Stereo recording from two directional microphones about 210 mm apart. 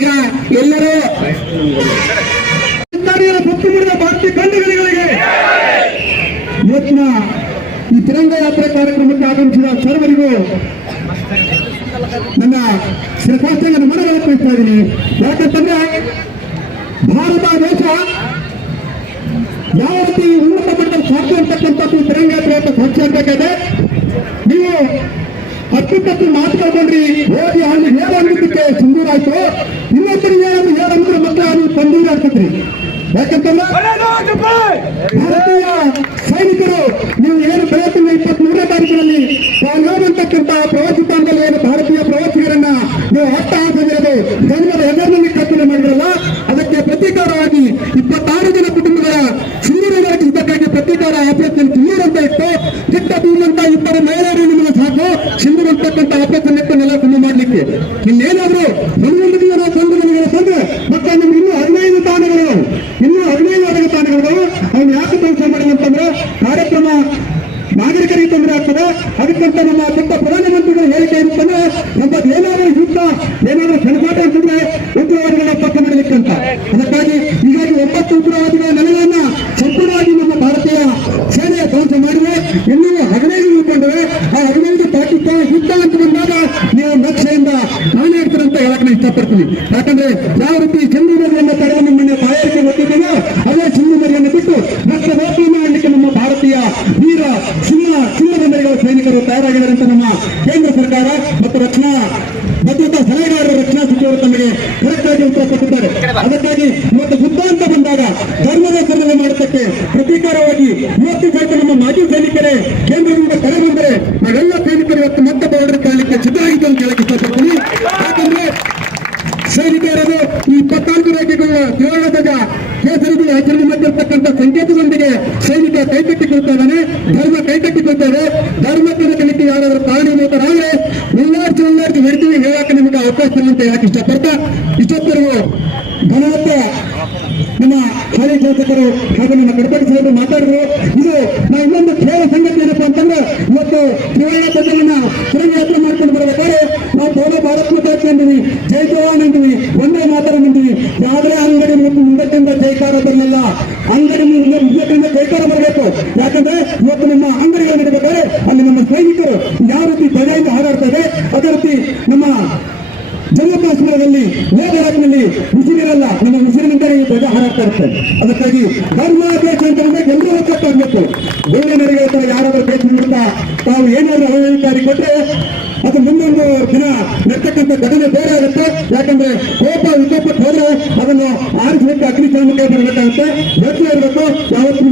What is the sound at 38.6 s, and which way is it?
Speech, 45° right (ahead or behind).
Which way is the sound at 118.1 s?
50° right (ahead or behind).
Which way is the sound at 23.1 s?
45° right (ahead or behind).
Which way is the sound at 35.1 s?
45° right (ahead or behind).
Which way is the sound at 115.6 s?
50° right (ahead or behind).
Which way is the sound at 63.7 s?
45° right (ahead or behind).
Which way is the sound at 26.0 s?
45° right (ahead or behind).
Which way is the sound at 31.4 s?
50° right (ahead or behind).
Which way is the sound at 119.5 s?
50° right (ahead or behind).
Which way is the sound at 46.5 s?
50° right (ahead or behind).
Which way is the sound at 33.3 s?
45° right (ahead or behind).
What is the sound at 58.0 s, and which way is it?
A man's voice, 50° right (ahead or behind).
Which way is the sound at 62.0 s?
45° right (ahead or behind).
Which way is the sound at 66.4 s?
45° right (ahead or behind).